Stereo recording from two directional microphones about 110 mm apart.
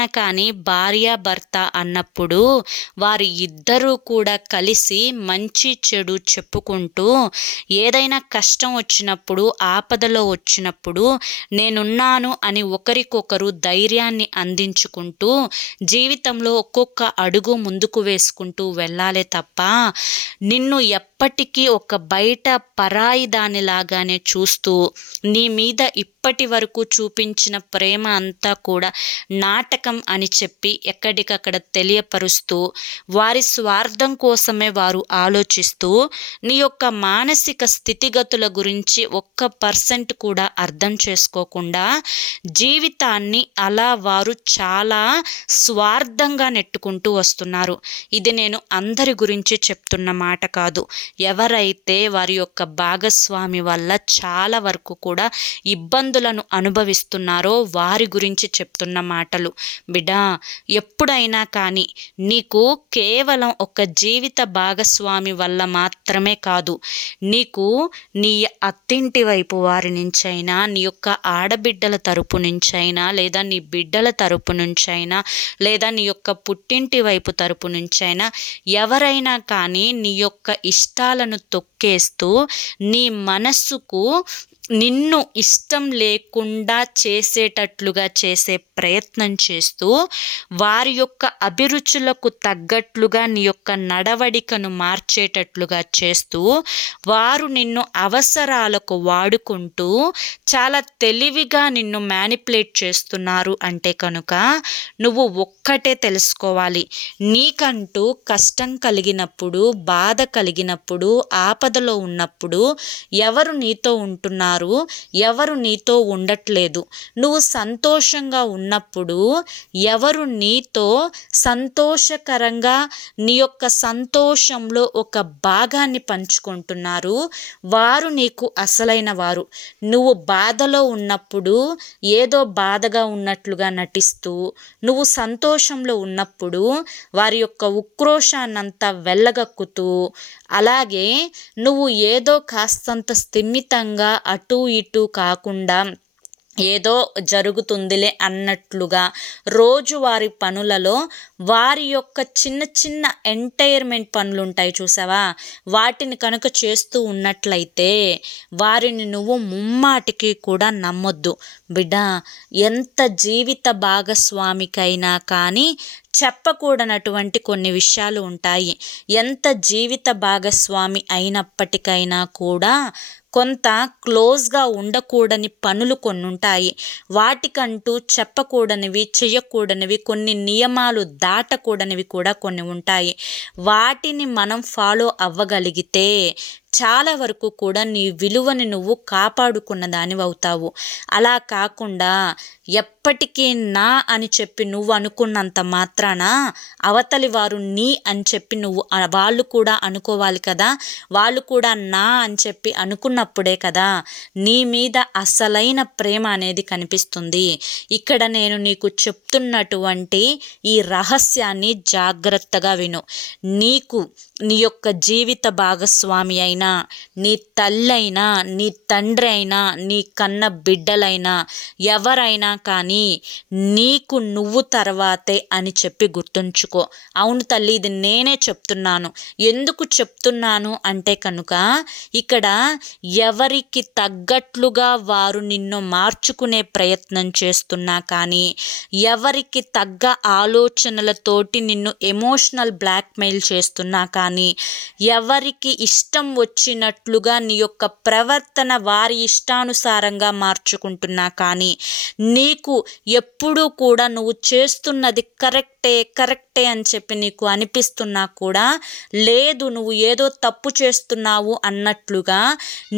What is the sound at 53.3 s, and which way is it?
Speech, 55° left (ahead or behind).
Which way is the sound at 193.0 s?
40° left (ahead or behind).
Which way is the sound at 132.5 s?
15° left (ahead or behind).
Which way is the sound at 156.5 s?
55° left (ahead or behind).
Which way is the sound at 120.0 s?
55° left (ahead or behind).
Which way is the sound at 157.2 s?
70° left (ahead or behind).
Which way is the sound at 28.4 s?
70° left (ahead or behind).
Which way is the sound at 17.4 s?
40° left (ahead or behind).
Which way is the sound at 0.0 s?
55° left (ahead or behind).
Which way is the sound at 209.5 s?
35° left (ahead or behind).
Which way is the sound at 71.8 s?
80° left.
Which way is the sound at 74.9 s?
35° left (ahead or behind).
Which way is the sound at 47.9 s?
25° left (ahead or behind).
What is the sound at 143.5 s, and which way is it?
A woman's voice, 35° left (ahead or behind).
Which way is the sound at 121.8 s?
30° left (ahead or behind).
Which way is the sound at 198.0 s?
40° left (ahead or behind).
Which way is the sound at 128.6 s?
35° left (ahead or behind).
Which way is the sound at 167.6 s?
70° left (ahead or behind).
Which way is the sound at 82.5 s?
30° left (ahead or behind).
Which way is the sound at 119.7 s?
35° left (ahead or behind).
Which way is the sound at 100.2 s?
15° left (ahead or behind).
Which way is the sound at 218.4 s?
30° left (ahead or behind).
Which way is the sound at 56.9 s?
35° left (ahead or behind).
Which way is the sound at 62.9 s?
30° left (ahead or behind).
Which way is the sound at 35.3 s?
90° left.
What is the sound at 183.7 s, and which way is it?
A woman's voice, 25° left (ahead or behind).